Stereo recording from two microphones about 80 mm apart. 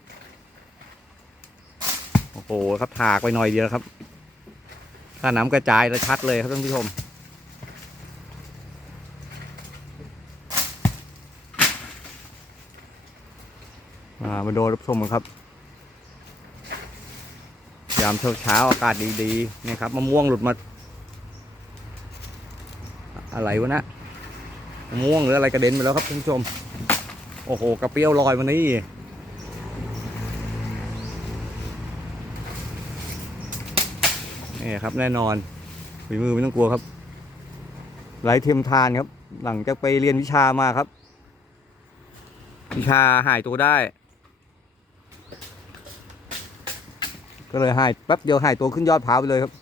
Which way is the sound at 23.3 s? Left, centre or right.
Right.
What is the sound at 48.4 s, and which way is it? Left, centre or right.
A man's voice, left.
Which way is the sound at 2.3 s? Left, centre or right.
Centre.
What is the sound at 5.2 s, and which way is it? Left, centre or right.
Speech, centre.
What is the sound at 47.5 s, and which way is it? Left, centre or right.
Speech, left.